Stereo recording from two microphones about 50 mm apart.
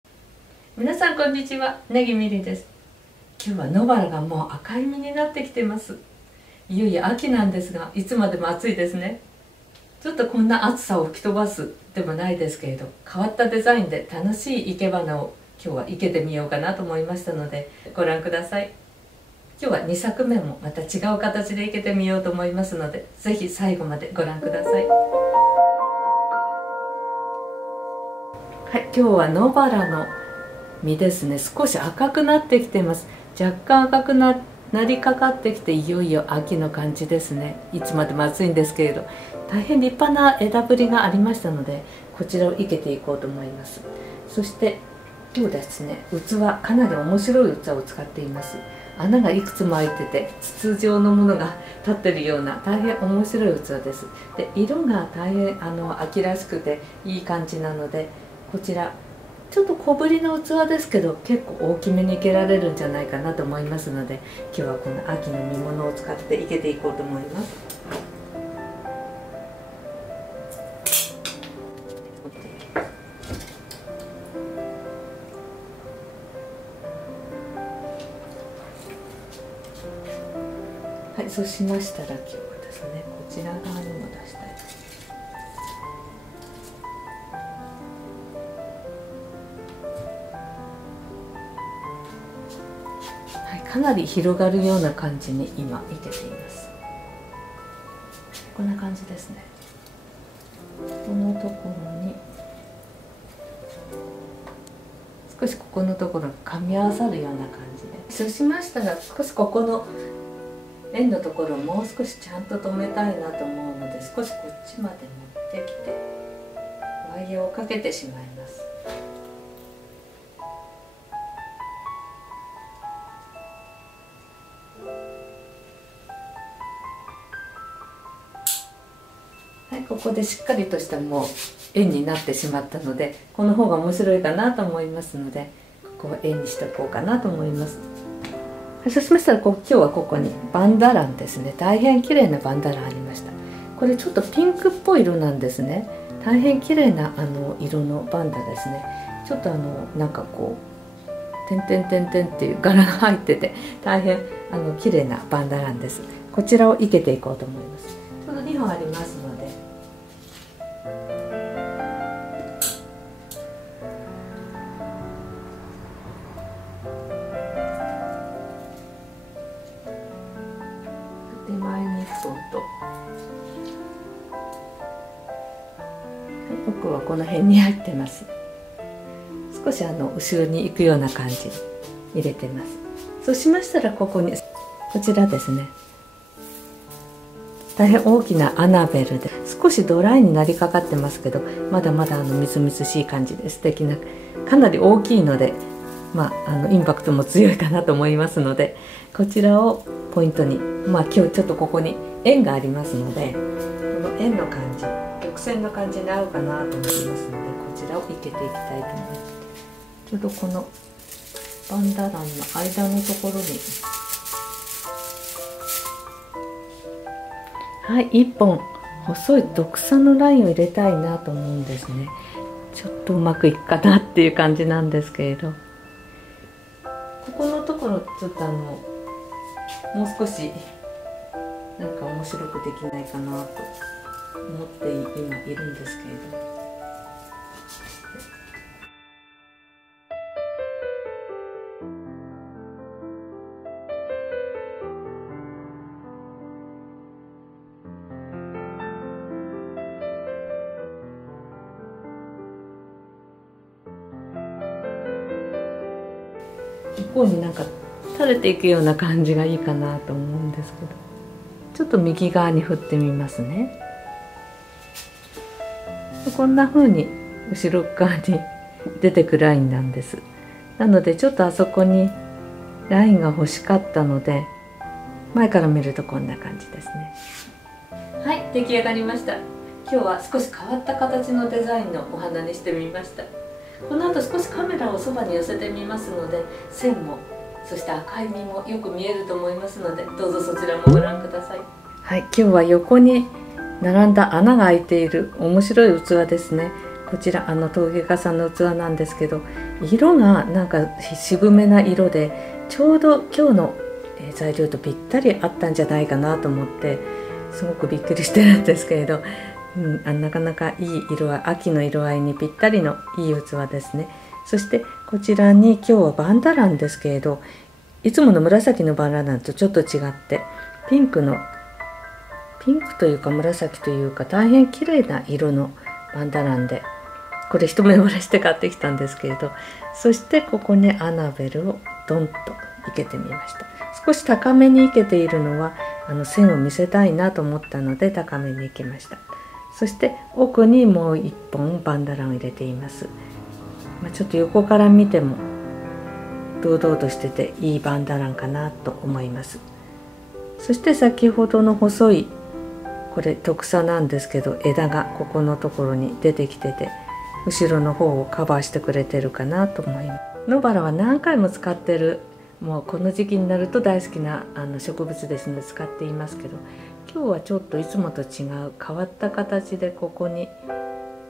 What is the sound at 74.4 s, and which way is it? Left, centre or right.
Music, centre.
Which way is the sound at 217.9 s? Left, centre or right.
Centre.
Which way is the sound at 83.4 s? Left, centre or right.
Centre.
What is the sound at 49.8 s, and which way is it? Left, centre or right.
Speech, centre.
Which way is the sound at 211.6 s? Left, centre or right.
Centre.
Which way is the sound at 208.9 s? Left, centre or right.
Centre.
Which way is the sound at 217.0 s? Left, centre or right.
Centre.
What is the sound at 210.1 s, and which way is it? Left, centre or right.
Speech, centre.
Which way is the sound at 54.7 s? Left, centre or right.
Centre.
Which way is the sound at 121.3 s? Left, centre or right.
Centre.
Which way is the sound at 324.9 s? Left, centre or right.
Centre.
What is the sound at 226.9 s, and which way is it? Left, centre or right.
Music, centre.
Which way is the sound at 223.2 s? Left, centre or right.
Left.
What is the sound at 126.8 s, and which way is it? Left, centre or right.
Music, centre.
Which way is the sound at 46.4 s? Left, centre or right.
Centre.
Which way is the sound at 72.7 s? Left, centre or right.
Centre.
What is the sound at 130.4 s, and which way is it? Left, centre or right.
Speech, centre.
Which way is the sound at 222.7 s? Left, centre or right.
Left.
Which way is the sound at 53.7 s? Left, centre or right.
Right.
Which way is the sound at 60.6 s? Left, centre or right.
Right.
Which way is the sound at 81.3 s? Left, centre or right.
Centre.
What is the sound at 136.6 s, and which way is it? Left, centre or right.
Speech, centre.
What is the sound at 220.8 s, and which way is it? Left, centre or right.
Speech, centre.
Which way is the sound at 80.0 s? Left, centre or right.
Centre.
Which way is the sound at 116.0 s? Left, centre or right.
Centre.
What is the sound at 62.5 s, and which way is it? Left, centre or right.
Speech, centre.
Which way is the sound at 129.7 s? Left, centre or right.
Centre.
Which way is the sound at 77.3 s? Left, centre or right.
Centre.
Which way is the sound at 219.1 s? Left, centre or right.
Left.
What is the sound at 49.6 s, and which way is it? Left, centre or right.
Speech, centre.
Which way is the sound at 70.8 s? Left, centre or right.
Centre.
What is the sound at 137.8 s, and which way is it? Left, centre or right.
Music, centre.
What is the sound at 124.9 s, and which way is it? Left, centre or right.
Music, centre.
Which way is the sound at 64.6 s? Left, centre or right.
Centre.